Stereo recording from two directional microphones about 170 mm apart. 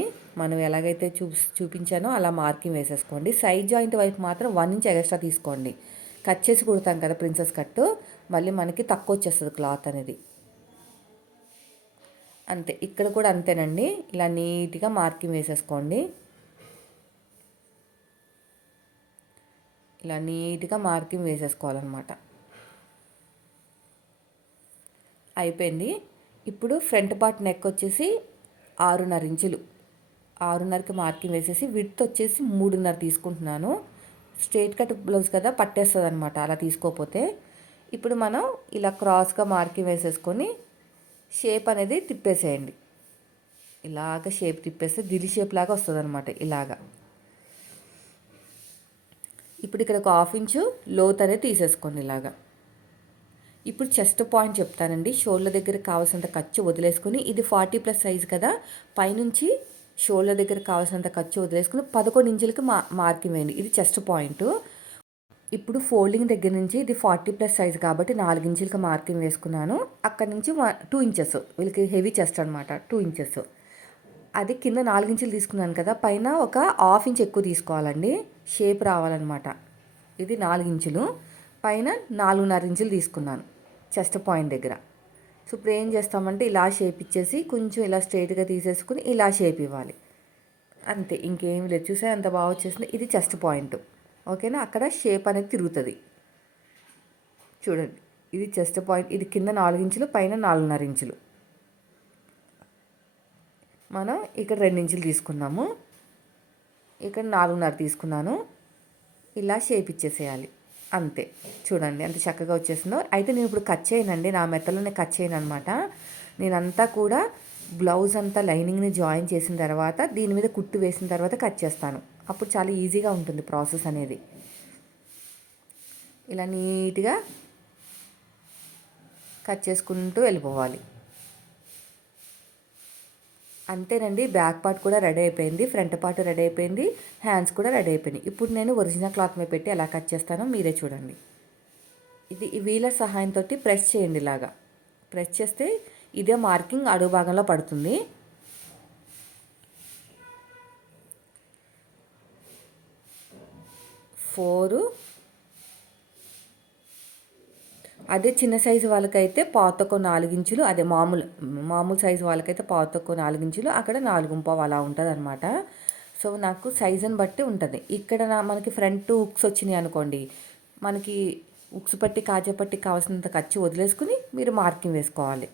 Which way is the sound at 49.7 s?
25° right (ahead or behind).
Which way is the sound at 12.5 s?
30° right (ahead or behind).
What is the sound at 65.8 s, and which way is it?
A woman's voice, 25° right (ahead or behind).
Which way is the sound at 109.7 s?
20° right (ahead or behind).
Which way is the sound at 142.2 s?
25° right (ahead or behind).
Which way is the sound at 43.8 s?
20° right (ahead or behind).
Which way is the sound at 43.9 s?
20° right (ahead or behind).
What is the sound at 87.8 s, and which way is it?
A woman's voice, 20° right (ahead or behind).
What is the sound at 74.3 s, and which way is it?
A woman's voice, 20° right (ahead or behind).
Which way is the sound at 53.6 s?
30° right (ahead or behind).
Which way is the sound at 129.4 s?
20° right (ahead or behind).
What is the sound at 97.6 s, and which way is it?
A woman's voice, 20° right (ahead or behind).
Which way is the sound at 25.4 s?
30° right (ahead or behind).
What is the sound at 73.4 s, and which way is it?
A woman's voice, 30° right (ahead or behind).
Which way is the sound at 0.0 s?
30° right (ahead or behind).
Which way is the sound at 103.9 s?
15° right (ahead or behind).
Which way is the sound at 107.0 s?
15° right (ahead or behind).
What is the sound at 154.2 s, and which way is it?
Speech, 35° right (ahead or behind).